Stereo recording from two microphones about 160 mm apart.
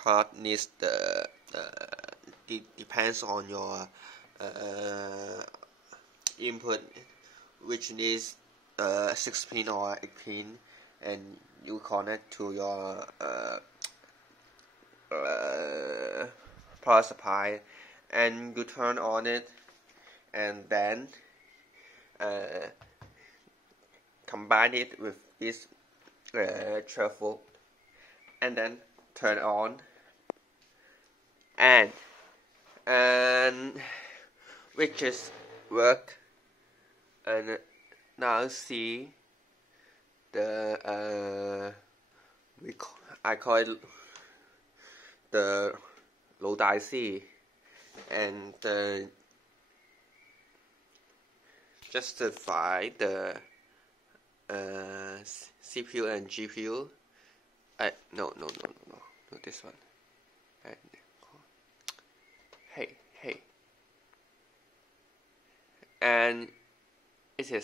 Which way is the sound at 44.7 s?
15° right (ahead or behind).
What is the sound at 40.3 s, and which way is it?
Speech, centre (ahead or behind).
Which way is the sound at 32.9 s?
10° right (ahead or behind).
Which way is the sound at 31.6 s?
5° right (ahead or behind).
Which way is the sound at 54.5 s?
10° right (ahead or behind).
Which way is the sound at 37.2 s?
10° right (ahead or behind).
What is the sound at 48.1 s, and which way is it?
Speech, 25° right (ahead or behind).